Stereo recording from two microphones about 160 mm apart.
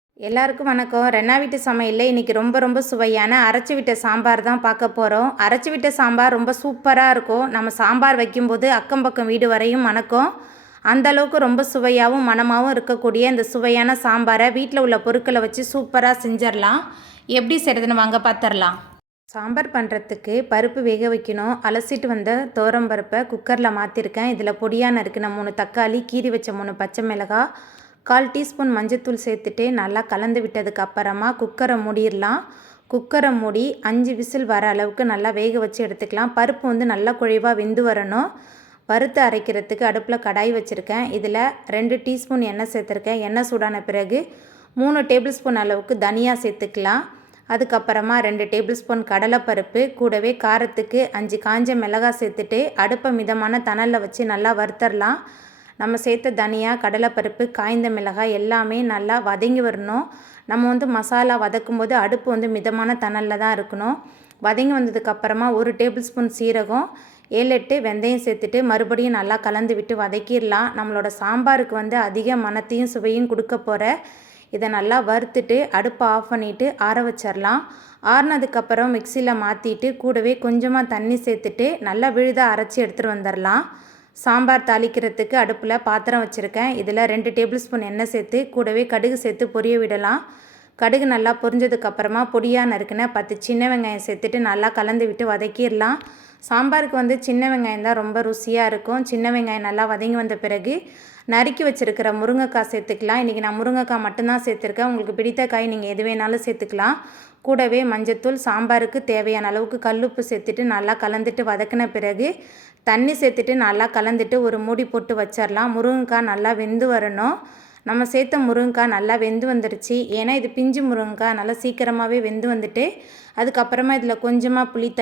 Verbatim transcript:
எல்லாருக்கும் வணக்கம். ரெனா வீட்டு சமையலில் இன்றைக்கி ரொம்ப ரொம்ப சுவையான அரைச்சி விட்ட சாம்பார் தான் பார்க்க போகிறோம். அரைச்சி விட்ட சாம்பார் ரொம்ப சூப்பராக இருக்கும். நம்ம சாம்பார் வைக்கும்போது அக்கம் பக்கம் வீடு வரையும் மணக்கும். அந்தளவுக்கு ரொம்ப சுவையாகவும் மணமாகவும் இருக்கக்கூடிய இந்த சுவையான சாம்பாரை வீட்டில் உள்ள பொருட்களை வச்சு சூப்பராக செஞ்சிடலாம். எப்படி செய்கிறதுன்னு வாங்க பார்த்துடலாம். சாம்பார் பண்ணுறதுக்கு பருப்பு வேக வைக்கணும். அலசிட்டு வந்த துவரம் பருப்பை குக்கரில் மாற்றிருக்கேன். இதில் பொடியாக நறுக்கின மூணு தக்காளி, கீரி வச்ச மூணு பச்சை மிளகாய், கால் டீஸ்பூன் மஞ்சத்தூள் சேர்த்துட்டு நல்லா கலந்து விட்டதுக்கு அப்புறமா குக்கரை மூடிடலாம். குக்கரை மூடி அஞ்சு விசில் வர அளவுக்கு நல்லா வேக வச்சு எடுத்துக்கலாம். பருப்பு வந்து நல்லா குழைவாக வெந்து வரணும். வறுத்து அரைக்கிறதுக்கு அடுப்பில் கடாய் வச்சுருக்கேன். இதில் ரெண்டு டீஸ்பூன் எண்ணெய் சேர்த்துருக்கேன். எண்ணெய் சூடான பிறகு மூணு டேபிள் ஸ்பூன் அளவுக்கு தனியா சேர்த்துக்கலாம். அதுக்கப்புறமா ரெண்டு டேபிள் ஸ்பூன் கடலைப்பருப்பு, கூடவே காரத்துக்கு அஞ்சு காஞ்ச மிளகாய் சேர்த்துட்டு அடுப்பை மிதமான தணலில் வச்சு நல்லா வறுத்தரலாம். நம்ம சேர்த்த தனியா, கடலைப்பருப்பு, காய்ந்த மிளகாய் எல்லாமே நல்லா வதங்கி வரணும். நம்ம வந்து மசாலா வதக்கும் போது அடுப்பு வந்து மிதமான தணலில் தான் இருக்கணும். வதங்கி வந்ததுக்கப்புறமா ஒரு டேபிள் ஸ்பூன் சீரகம், ஏழு எட்டு வெந்தயம் சேர்த்துட்டு மறுபடியும் நல்லா கலந்து விட்டு வதக்கிடலாம். நம்மளோட சாம்பாருக்கு வந்து அதிக மணத்தையும் சுவையும் கொடுக்க போகிற இதை நல்லா வறுத்துட்டு அடுப்பை ஆஃப் பண்ணிவிட்டு ஆற வச்சிடலாம். ஆறினதுக்கப்புறம் மிக்சியில் மாற்றிட்டு கூடவே கொஞ்சமாக தண்ணி சேர்த்துட்டு நல்லா விழுதாக அரைச்சி எடுத்துகிட்டு வந்துடலாம். சாம்பார் தாளிக்கிறதுக்கு அடுப்பில் பாத்திரம் வச்சுருக்கேன். இதில் ரெண்டு டேபிள் ஸ்பூன் எண்ணெய் சேர்த்து கூடவே கடுகு சேர்த்து பொரிய விடலாம். கடுகு நல்லா பொரிஞ்சதுக்கப்புறமா பொடியாக நறுக்கின பத்து சின்ன வெங்காயம் சேர்த்துட்டு நல்லா கலந்து விட்டு வதக்கிடலாம். சாம்பாருக்கு வந்து சின்ன வெங்காயம் தான் ரொம்ப ருசியாக இருக்கும். சின்ன வெங்காயம் நல்லா வதங்கி வந்த பிறகு நறுக்கி வச்சுருக்கிற முருங்கைக்காய் சேர்த்துக்கலாம். இன்றைக்கி நான் முருங்கைக்காய் மட்டும்தான் சேர்த்துருக்கேன். உங்களுக்கு பிடித்த காய் நீங்கள் எது வேணாலும் சேர்த்துக்கலாம். கூடவே மஞ்சத்தூள், சாம்பாருக்கு தேவையான அளவுக்கு கல்லுப்பு சேர்த்துட்டு நல்லா கலந்துட்டு வதக்கின பிறகு தண்ணி சேர்த்துட்டு நல்லா கலந்துட்டு ஒரு மூடி போட்டு வச்சிடலாம். முருங்கைக்காய் நல்லா வெந்து வரணும். நம்ம சேர்த்த முருங்கைக்காய் நல்லா வெந்து வந்துடுச்சு. ஏன்னா இது பிஞ்சு முருங்கைக்காய் நல்லா சீக்கிரமாகவே வெந்து வந்துட்டு அதுக்கப்புறமா இதில் கொஞ்சமாக புளி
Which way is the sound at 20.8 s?
15° right (ahead or behind).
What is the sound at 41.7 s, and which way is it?
A woman's voice, 20° right (ahead or behind).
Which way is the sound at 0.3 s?
20° right (ahead or behind).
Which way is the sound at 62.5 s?
15° right (ahead or behind).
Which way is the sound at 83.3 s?
20° right (ahead or behind).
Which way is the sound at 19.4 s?
15° right (ahead or behind).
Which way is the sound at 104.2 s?
15° right (ahead or behind).